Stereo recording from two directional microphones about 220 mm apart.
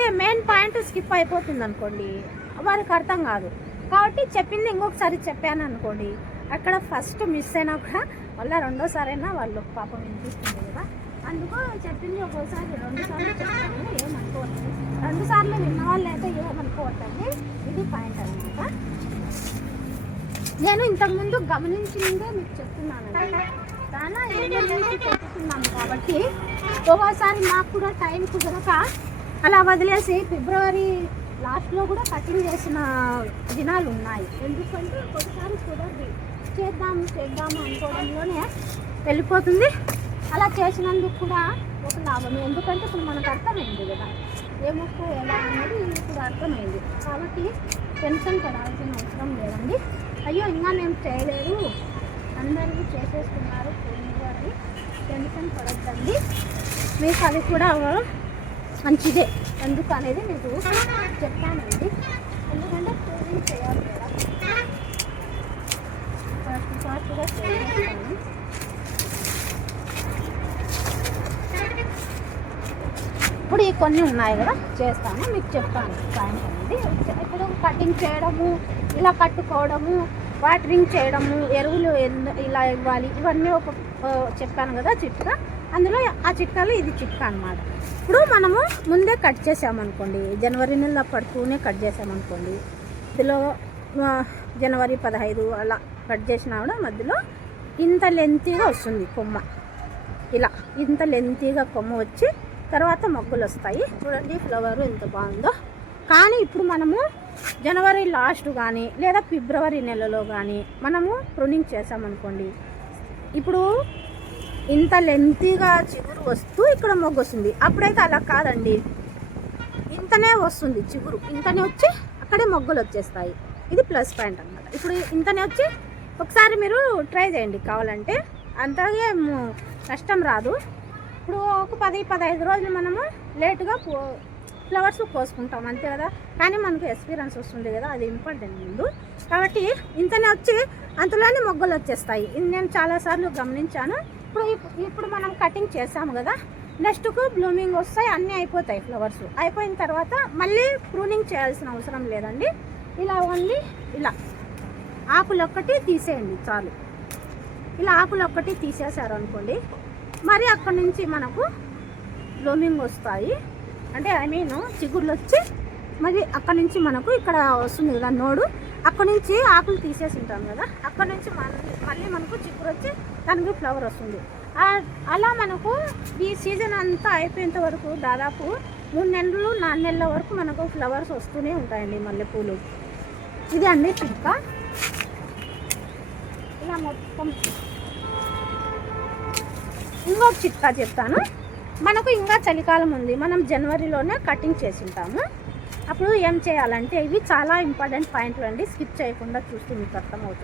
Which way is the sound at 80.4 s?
10° left (ahead or behind).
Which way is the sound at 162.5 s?
10° left (ahead or behind).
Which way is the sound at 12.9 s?
50° right (ahead or behind).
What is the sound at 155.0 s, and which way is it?
A woman's voice, 10° left (ahead or behind).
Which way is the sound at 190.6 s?
10° left (ahead or behind).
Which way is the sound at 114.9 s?
15° left (ahead or behind).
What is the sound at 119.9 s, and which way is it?
A woman's voice, 15° left (ahead or behind).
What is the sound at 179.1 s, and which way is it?
A woman's voice, 10° left (ahead or behind).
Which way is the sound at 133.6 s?
Centre (ahead or behind).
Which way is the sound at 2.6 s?
10° left (ahead or behind).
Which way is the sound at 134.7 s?
5° left (ahead or behind).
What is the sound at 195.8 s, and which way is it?
A woman's voice, 5° left (ahead or behind).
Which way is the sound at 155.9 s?
10° left (ahead or behind).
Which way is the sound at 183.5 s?
15° left (ahead or behind).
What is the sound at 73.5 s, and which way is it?
Speech, centre (ahead or behind).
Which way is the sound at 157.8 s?
10° left (ahead or behind).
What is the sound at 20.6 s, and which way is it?
A woman's voice, 15° left (ahead or behind).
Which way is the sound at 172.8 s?
10° left (ahead or behind).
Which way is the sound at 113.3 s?
10° left (ahead or behind).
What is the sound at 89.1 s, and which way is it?
A woman's voice, 15° left (ahead or behind).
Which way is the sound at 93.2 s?
10° left (ahead or behind).